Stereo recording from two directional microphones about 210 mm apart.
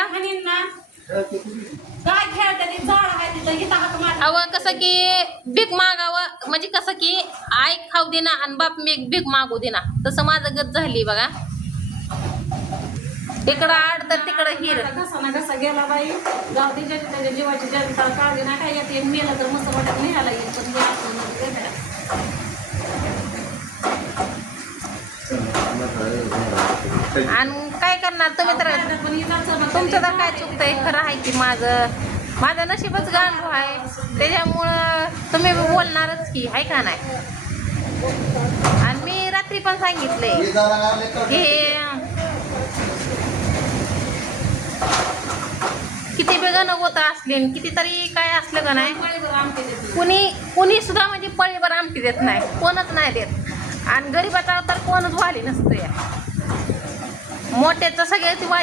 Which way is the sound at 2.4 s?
30° right (ahead or behind).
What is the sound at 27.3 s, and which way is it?
A woman's voice, 15° left (ahead or behind).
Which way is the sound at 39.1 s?
10° left (ahead or behind).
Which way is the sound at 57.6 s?
10° left (ahead or behind).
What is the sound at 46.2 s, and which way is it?
A woman's voice, 10° left (ahead or behind).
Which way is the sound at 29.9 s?
15° left (ahead or behind).